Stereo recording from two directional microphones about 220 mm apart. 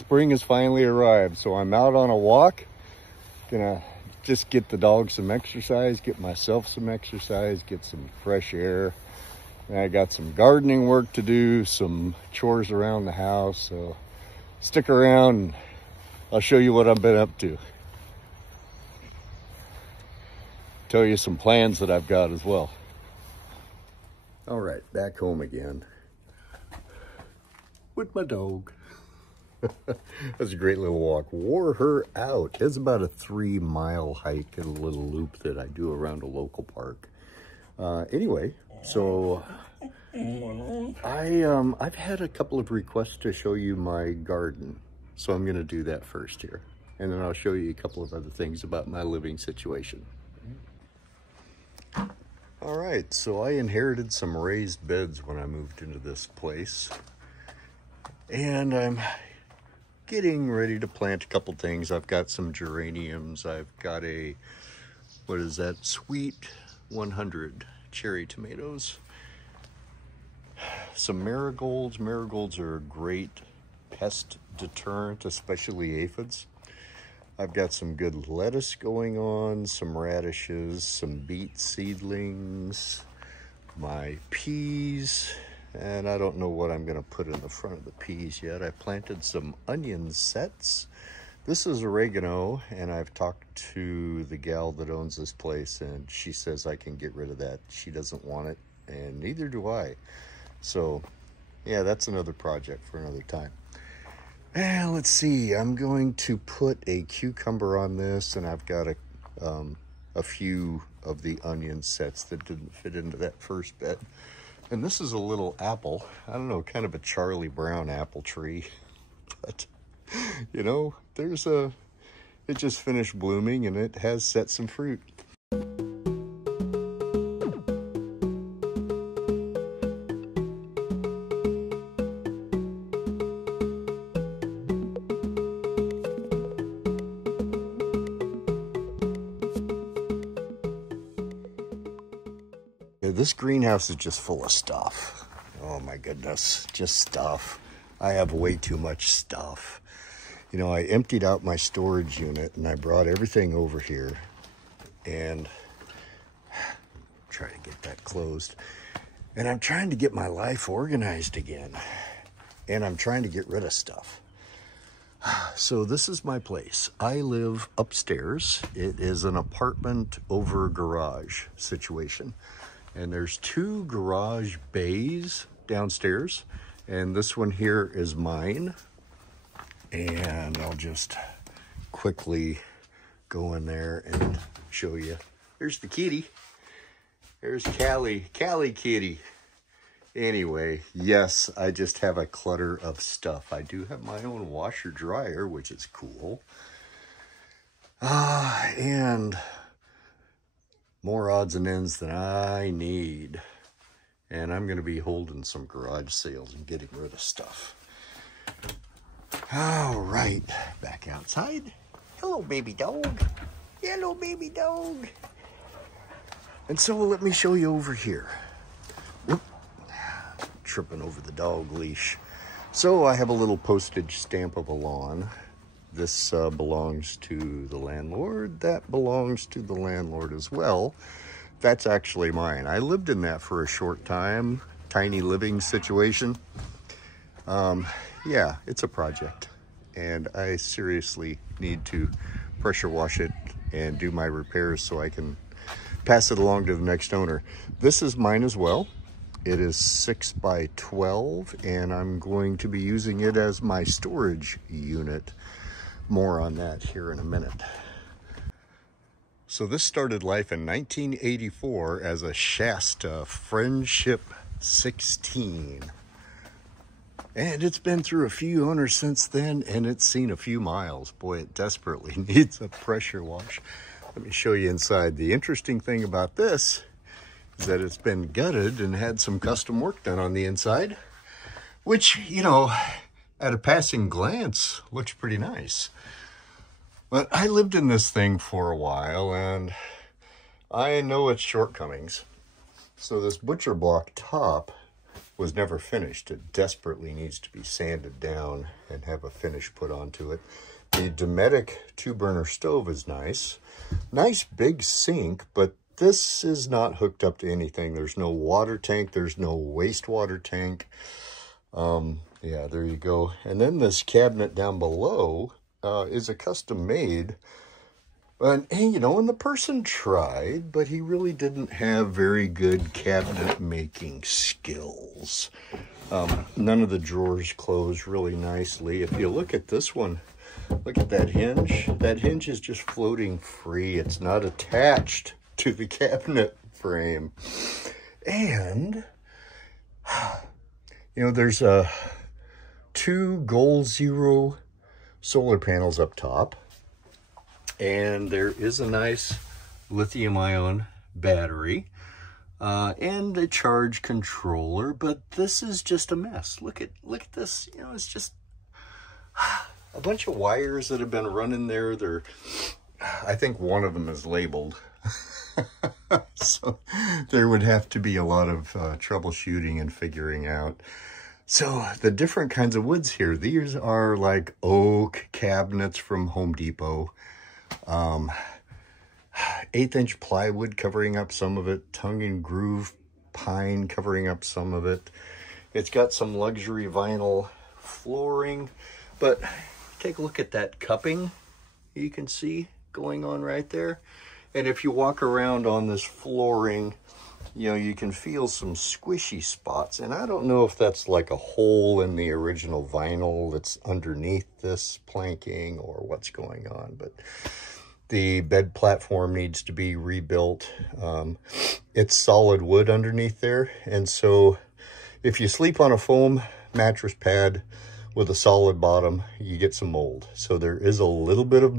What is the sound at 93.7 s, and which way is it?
Speech, 10° right (ahead or behind).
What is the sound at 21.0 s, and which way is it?
Speech, 5° left (ahead or behind).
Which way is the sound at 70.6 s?
10° right (ahead or behind).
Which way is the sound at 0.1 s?
5° left (ahead or behind).